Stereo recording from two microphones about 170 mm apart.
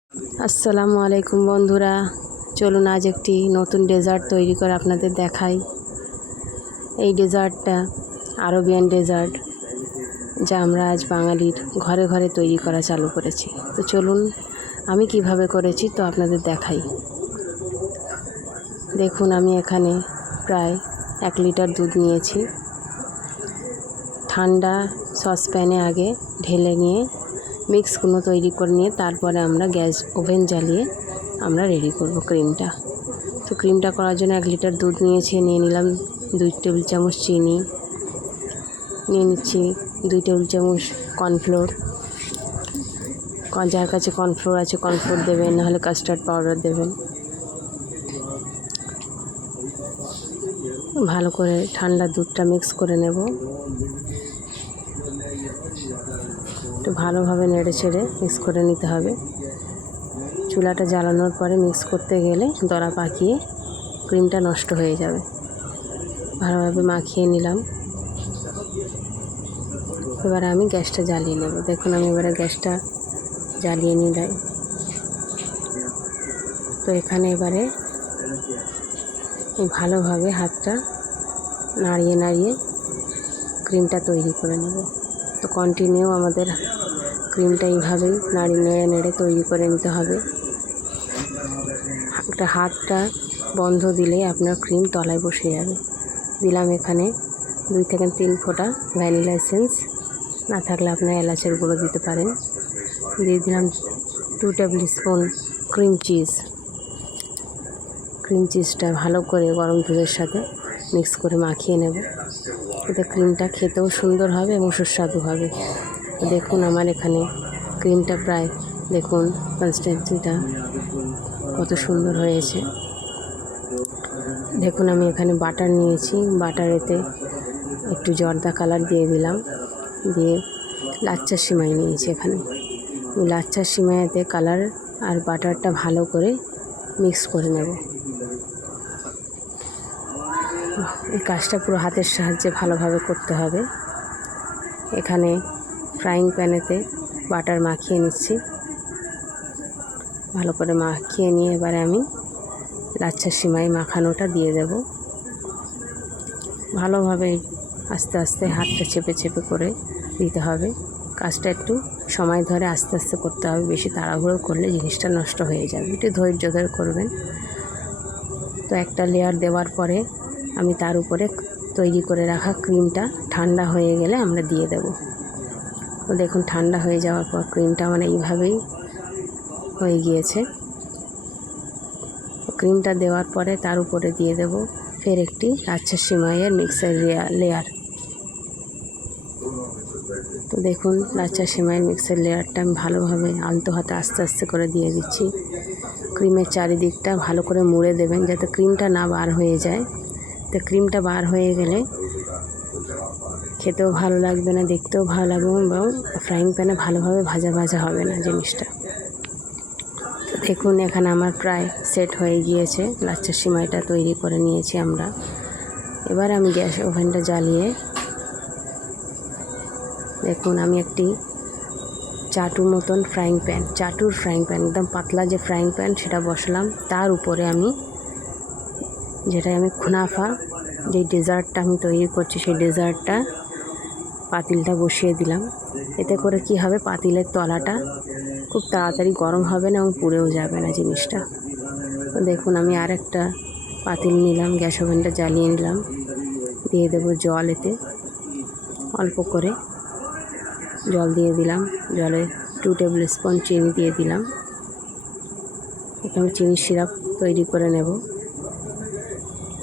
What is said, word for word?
আসসালামু আলাইকুম বন্ধুরা, চলুন আজ একটি নতুন ডেজার্ট তৈরি করে আপনাদের দেখাই। এই ডেজার্টটা আরবিয়ান ডেজার্ট, যা আমরা আজ বাঙালির ঘরে ঘরে তৈরি করা চালু করেছি। তো চলুন আমি কিভাবে করেছি তো আপনাদের দেখাই। দেখুন, আমি এখানে প্রায় এক লিটার দুধ নিয়েছি। ঠান্ডা সসপ্যানে আগে ঢেলে নিয়ে মিক্সগুলো তৈরি করে নিয়ে তারপরে আমরা গ্যাস ওভেন জ্বালিয়ে আমরা রেডি করব ক্রিমটা। তো ক্রিমটা করার জন্য এক লিটার দুধ নিয়েছি, নিয়ে নিলাম দুই টেবিল চামচ চিনি, নিয়ে নিচ্ছি দুই টেবিল চামচ কর্নফ্লোর। যার কাছে কর্নফ্লোর আছে কর্নফ্লোর দেবেন, নাহলে কাস্টার্ড পাউডার দেবেন। ভালো করে ঠান্ডা দুধটা মিক্স করে নেব। একটু ভালোভাবে নেড়ে ছেড়ে মিক্স করে নিতে হবে। চুলাটা জ্বালানোর পরে মিক্স করতে গেলে দড়া পাকিয়ে ক্রিমটা নষ্ট হয়ে যাবে। ভালোভাবে মাখিয়ে নিলাম। এবারে আমি গ্যাসটা জ্বালিয়ে নেব। দেখুন, আমি এবারে গ্যাসটা জ্বালিয়ে নিলাম। তো এখানে এবারে ভালোভাবে হাতটা নাড়িয়ে নাড়িয়ে ক্রিমটা তৈরি করে নেব। তো কন্টিনিউ আমাদের ক্রিমটা এইভাবেই নাড়িয়ে নেড়ে নেড়ে তৈরি করে নিতে হবে। একটা হাতটা বন্ধ দিলেই আপনার ক্রিম তলায় বসে যাবে। দিলাম এখানে দুই থেকে তিন ফোঁটা ভ্যানিলা এসেন্স, না থাকলে আপনার এলাচের গুঁড়ো দিতে পারেন। দিয়ে দিলাম two table spoon cream cheese. Cream চিজটা ভালো করে গরম দুধের সাথে মিক্স করে মাখিয়ে নেব। এতে ক্রিমটা খেতেও সুন্দর হবে এবং সুস্বাদু হবে। দেখুন, আমার এখানে ক্রিমটা প্রায় দেখুন কনসিস্টেন্সিটা কত সুন্দর হয়েছে। দেখুন, আমি এখানে বাটার নিয়েছি। বাটারেতে একটু জর্দা কালার দিয়ে দিলাম। দিয়ে লাচ্চা সিমাই নিয়েছি। এখানে লাচ্চা সিমাইতে কালার আর বাটারটা ভালো করে মিক্স করে নেব। এই কাজটা পুরো হাতের সাহায্যে ভালোভাবে করতে হবে। এখানে ফ্রাইং প্যানেতে বাটার মাখিয়ে নিচ্ছি। ভালো করে মাখিয়ে নিয়ে এবারে আমি লাচ্চা সিমাই মাখানোটা দিয়ে দেব। ভালোভাবে আস্তে আস্তে হাতটা চেপে চেপে করে দিতে হবে। কাজটা একটু সময় ধরে আস্তে আস্তে করতে হবে। বেশি তাড়াহুড়ো করলে জিনিসটা নষ্ট হয়ে যাবে। একটু ধৈর্য ধরে করবেন। তো একটা লেয়ার দেওয়ার পরে আমি তার উপরে তৈরি করে রাখা ক্রিমটা ঠান্ডা হয়ে গেলে আমরা দিয়ে দেব। তো দেখুন, ঠান্ডা হয়ে যাওয়ার পর ক্রিমটা মানে এইভাবেই হয়ে গিয়েছে। ক্রিমটা দেওয়ার পরে তার উপরে দিয়ে দেব ফের একটি লাচ্চা সিমাইয়ের মিক্সের লেয়ার। তো দেখুন, লাচ্চা সিমাইয়ের মিক্সের লেয়ারটা আমি ভালোভাবে আলতো হাতে আস্তে আস্তে করে দিয়ে দিচ্ছি। ক্রিমের চারিদিকটা ভালো করে মুড়ে দেবেন যাতে ক্রিমটা না বার হয়ে যায়। তো ক্রিমটা বার হয়ে গেলে খেতেও ভালো লাগবে না, দেখতেও ভালো লাগবে এবং ফ্রাইং প্যানে ভালোভাবে ভাজা ভাজা হবে না জিনিসটা। তো দেখুন, এখানে আমার প্রায় সেট হয়ে গিয়েছে। লাচ্চা সিমাইটা তৈরি করে নিয়েছি আমরা। এবার আমি গ্যাস ওভেনটা জ্বালিয়ে দেখুন, আমি একটি চাটুর মতন ফ্রাইং প্যান, চাটুর ফ্রাইং প্যান একদম পাতলা যে ফ্রাইং প্যান সেটা বসালাম। তার উপরে আমি যেটা আমি কুনাফা যেই ডেজার্টটা আমি তৈরি করছি সেই ডেজার্টটা পাতিলটা বসিয়ে দিলাম। এতে করে কি হবে, পাতিলের তলাটা খুব তাড়াতাড়ি গরম হবে না এবং পুড়েও যাবে না জিনিসটা। তো দেখুন, আমি আর একটা পাতিল নিলাম, গ্যাস ওভেনটা জ্বালিয়ে নিলাম। দিয়ে দেব জল, এতে অল্প করে জল দিয়ে দিলাম। জলে টু টেবিল স্পুন চিনি দিয়ে দিলাম। এখানে চিনি সিরাপ তৈরি করে নেব।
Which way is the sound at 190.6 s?
15° left (ahead or behind).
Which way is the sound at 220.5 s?
15° left (ahead or behind).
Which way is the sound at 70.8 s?
25° left (ahead or behind).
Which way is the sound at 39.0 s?
30° left (ahead or behind).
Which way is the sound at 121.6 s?
25° left (ahead or behind).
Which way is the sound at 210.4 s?
15° left (ahead or behind).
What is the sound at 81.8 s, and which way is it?
Speech, 20° left (ahead or behind).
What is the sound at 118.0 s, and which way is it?
Speech, 25° left (ahead or behind).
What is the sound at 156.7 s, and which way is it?
Speech, 15° left (ahead or behind).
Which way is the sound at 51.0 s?
35° left (ahead or behind).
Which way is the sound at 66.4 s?
30° left (ahead or behind).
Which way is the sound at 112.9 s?
25° left (ahead or behind).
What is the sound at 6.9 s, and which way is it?
A woman's voice, 35° left (ahead or behind).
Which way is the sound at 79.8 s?
20° left (ahead or behind).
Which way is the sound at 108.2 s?
25° left (ahead or behind).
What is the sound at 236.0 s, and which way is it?
Speech, 20° left (ahead or behind).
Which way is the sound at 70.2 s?
25° left (ahead or behind).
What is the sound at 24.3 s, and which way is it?
Speech, 35° left (ahead or behind).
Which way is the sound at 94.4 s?
15° left (ahead or behind).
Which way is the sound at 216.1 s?
20° left (ahead or behind).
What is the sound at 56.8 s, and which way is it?
Speech, 25° left (ahead or behind).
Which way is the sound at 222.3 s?
15° left (ahead or behind).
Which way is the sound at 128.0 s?
20° left (ahead or behind).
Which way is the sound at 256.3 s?
15° left (ahead or behind).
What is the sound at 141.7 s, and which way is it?
Speech, 15° left (ahead or behind).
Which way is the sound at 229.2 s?
20° left (ahead or behind).